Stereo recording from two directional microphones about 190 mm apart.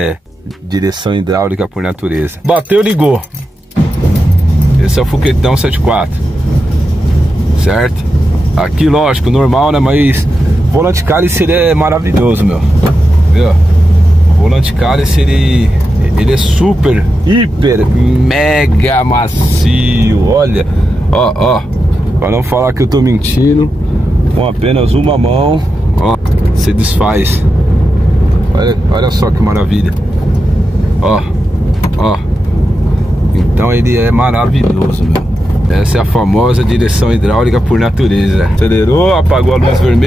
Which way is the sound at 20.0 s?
15° right (ahead or behind).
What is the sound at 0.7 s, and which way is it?
Speech, 20° right (ahead or behind).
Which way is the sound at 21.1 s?
5° left (ahead or behind).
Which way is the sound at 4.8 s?
5° right (ahead or behind).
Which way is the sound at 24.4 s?
30° right (ahead or behind).